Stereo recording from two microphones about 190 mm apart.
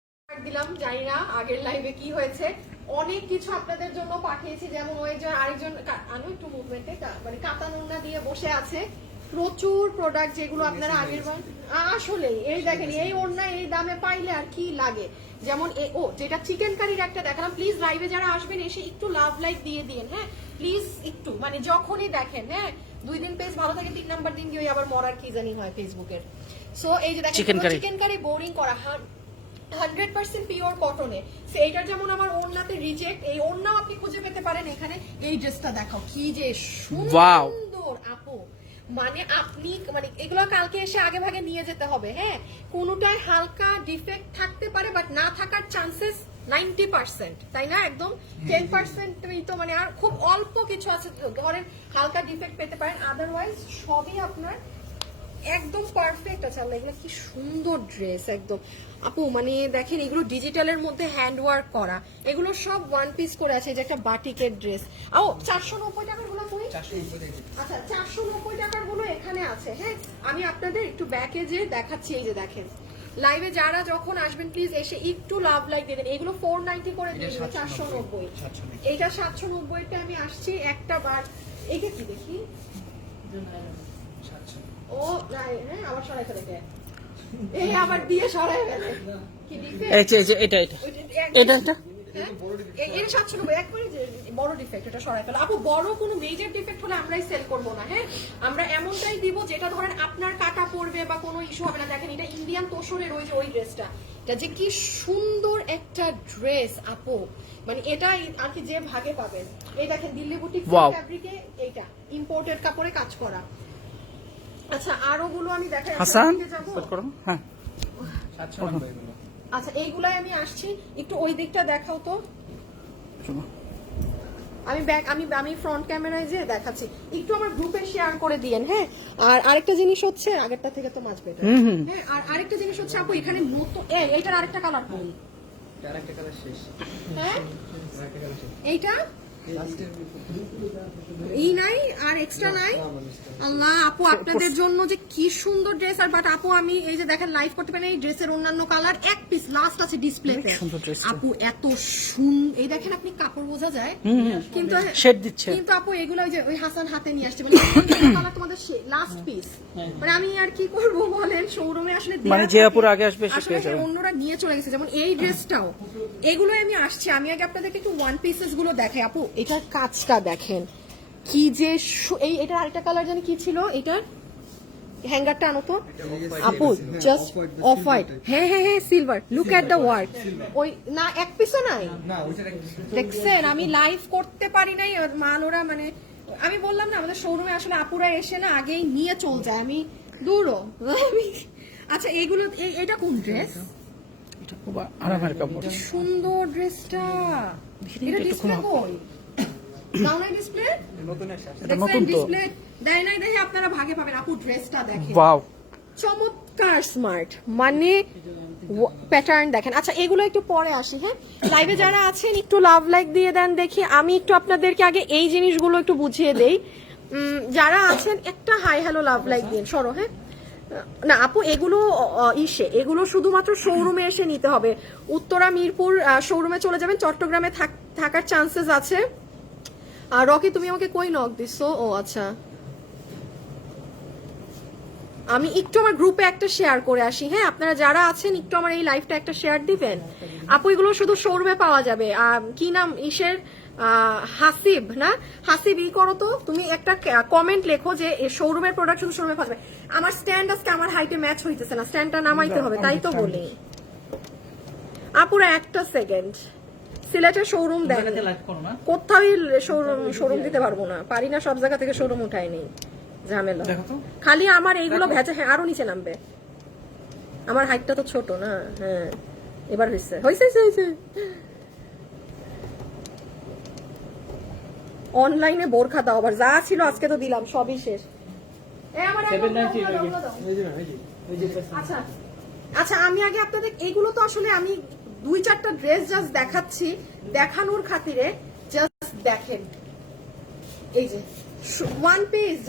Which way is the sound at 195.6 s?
55° right (ahead or behind).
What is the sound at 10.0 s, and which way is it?
A woman's voice, 20° right (ahead or behind).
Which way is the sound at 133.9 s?
30° right (ahead or behind).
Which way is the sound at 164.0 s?
50° right (ahead or behind).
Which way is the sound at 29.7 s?
25° right (ahead or behind).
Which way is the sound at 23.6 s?
35° right (ahead or behind).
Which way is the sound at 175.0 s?
35° right (ahead or behind).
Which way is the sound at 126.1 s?
10° left (ahead or behind).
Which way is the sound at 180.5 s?
5° left (ahead or behind).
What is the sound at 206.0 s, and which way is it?
A woman's voice, 45° right (ahead or behind).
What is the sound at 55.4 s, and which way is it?
A woman's voice, 50° right (ahead or behind).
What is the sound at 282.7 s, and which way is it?
A woman's voice, 15° right (ahead or behind).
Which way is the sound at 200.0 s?
40° right (ahead or behind).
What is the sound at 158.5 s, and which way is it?
Speech, 20° right (ahead or behind).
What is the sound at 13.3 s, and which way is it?
A woman's voice, 20° right (ahead or behind).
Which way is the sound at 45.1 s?
55° right (ahead or behind).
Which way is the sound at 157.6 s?
10° right (ahead or behind).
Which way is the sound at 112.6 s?
45° right (ahead or behind).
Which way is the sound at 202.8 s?
50° right (ahead or behind).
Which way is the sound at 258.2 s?
50° left (ahead or behind).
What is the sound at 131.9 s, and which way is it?
A woman's voice, 55° right (ahead or behind).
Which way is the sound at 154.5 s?
60° right (ahead or behind).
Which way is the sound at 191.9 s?
45° right (ahead or behind).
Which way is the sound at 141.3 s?
60° right (ahead or behind).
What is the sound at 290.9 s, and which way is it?
A woman's voice, 15° right (ahead or behind).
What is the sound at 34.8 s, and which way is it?
A woman's voice, 55° right (ahead or behind).